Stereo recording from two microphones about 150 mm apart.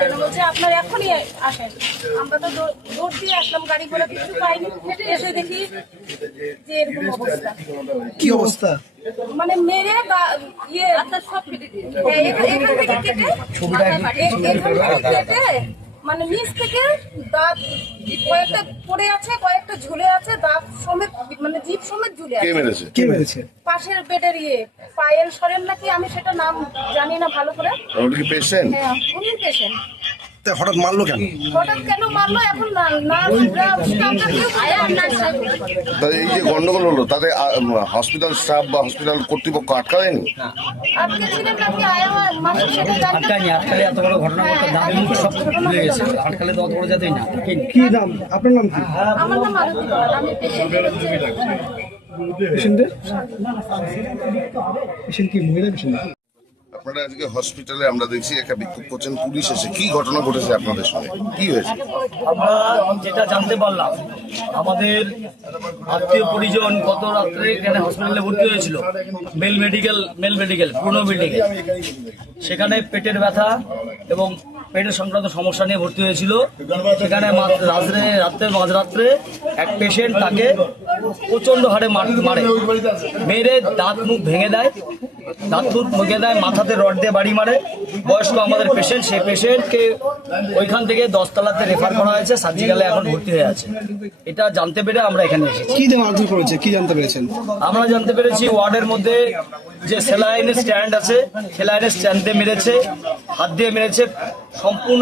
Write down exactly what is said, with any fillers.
বলছে আপনার এখনই আসেন। আমরা তো দৌড় দিয়ে আসলাম, গাড়ি ঘোড়া কিছু পাইনি, এসে দেখি যে এরকম অবস্থা। কি অবস্থা? মানে মেরে ইয়ে সব কেটে দিয়ে এখান থেকে কেটে কেটে মানে নিচ থেকে দাঁত কয়েকটা পড়ে আছে, কয়েকটা ঝুলে আছে, দাঁত সমেত মানে জিভ সমেত ঝুলে আছে। কে মেরেছে? পাশের বেডের ইয়ে পায়েল সরেন নাকি, আমি সেটা নাম জানি না ভালো করে। উনি কি পেশেন্ট? হ্যাঁ উনি পেশেন্ট। তা হঠাৎ মারলো কেন? হঠাৎ কেন মারলো এখন না না এই যে গন্ডগোল হলো তাতে হসপিটাল স্টাফ বা হসপিটাল কর্তৃপক্ষ আটকায়নি? আটকে ছিলেন নাকি আয়া মাসে সেটা জানি আটকায়নি। আটকালে এত বড় ঘটনা ঘটে দাবি সব ভুলে গেছে। আটকালে তো অত বড় যাতই না। কি নাম? আপনার নাম কি? আমার নাম আরতি। আমি পেশেন্টের পেশেন্টের পেশেন্ট কি মহিলা পেশেন্ট? আপনারা আজকে হসপিটালে আমরা দেখছি একটা বিক্ষোভ করছেন, পুলিশ এসে কি ঘটনা ঘটেছে আপনাদের সঙ্গে, কি হয়েছে? আমরা যেটা জানতে পারলাম, আমাদের আত্মীয় পরিজন গত রাত্রে এখানে হসপিটালে ভর্তি হয়েছিল, মেল মেডিকেল মেল মেডিকেল পুরনো বিল্ডিংয়ে। সেখানে পেটের ব্যথা এবং পেটের সংক্রান্ত সমস্যা নিয়ে ভর্তি হয়েছিল। সেখানে রাত্রে রাত্রে মাঝরাত্রে এক পেশেন্ট তাকে প্রচন্ড হারে মারে, মেরে দাঁত মুখ ভেঙে দেয়, দাঁত মুখ ভেঙে দেয়, মাথাতে রড দিয়ে বাড়ি মারে। বয়স্ক আমাদের পেশেন্ট, সেই পেশেন্টকে ওইখান থেকে দশতলাতে রেফার করা হয়েছে, সার্জিক্যালে এখন ভর্তি হয়ে আছে। এটা জানতে পেরে আমরা এখানে এসেছি। কি মারধর করেছে কি জানতে পেরেছেন? আমরা জানতে পেরেছি ওয়ার্ডের মধ্যে যে সেলাইনের স্ট্যান্ড আছে, সেলাইনের স্ট্যান্ড দিয়ে মেরেছে, হাত দিয়ে মেরেছে, সম্পূর্ণ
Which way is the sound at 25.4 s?
30° right (ahead or behind).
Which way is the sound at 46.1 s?
85° right.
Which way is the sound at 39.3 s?
15° right (ahead or behind).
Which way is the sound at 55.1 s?
85° left.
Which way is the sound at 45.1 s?
55° right (ahead or behind).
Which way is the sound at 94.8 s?
10° right (ahead or behind).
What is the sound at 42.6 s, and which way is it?
Speech, 35° right (ahead or behind).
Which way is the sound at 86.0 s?
5° right (ahead or behind).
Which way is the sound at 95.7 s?
85° right.